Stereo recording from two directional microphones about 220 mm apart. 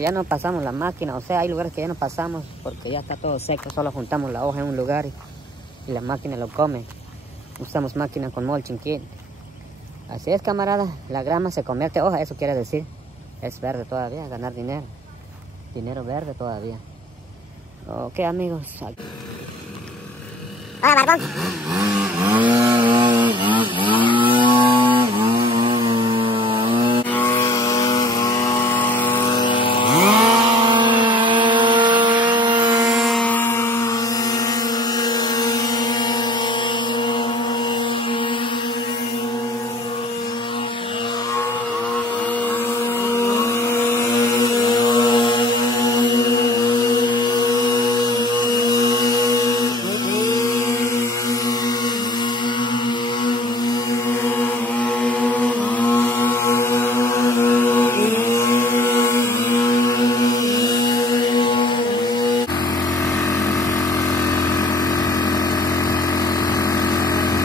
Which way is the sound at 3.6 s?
5° left (ahead or behind).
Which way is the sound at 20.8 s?
10° left (ahead or behind).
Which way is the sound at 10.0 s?
15° right (ahead or behind).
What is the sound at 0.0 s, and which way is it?
Speech, 10° right (ahead or behind).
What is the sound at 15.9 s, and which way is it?
Speech, 20° right (ahead or behind).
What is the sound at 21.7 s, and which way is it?
Vehicle, 5° right (ahead or behind).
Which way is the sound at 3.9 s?
10° right (ahead or behind).